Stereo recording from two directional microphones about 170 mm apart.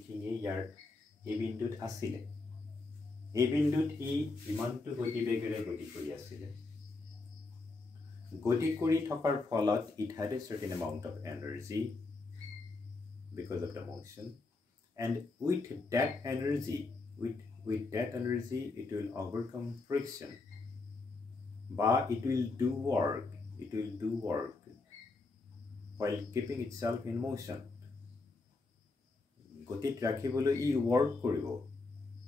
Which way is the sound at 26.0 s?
20° right (ahead or behind).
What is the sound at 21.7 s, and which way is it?
Speech, 20° right (ahead or behind).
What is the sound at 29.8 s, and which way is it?
Speech, 20° right (ahead or behind).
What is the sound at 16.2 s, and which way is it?
Speech, 20° right (ahead or behind).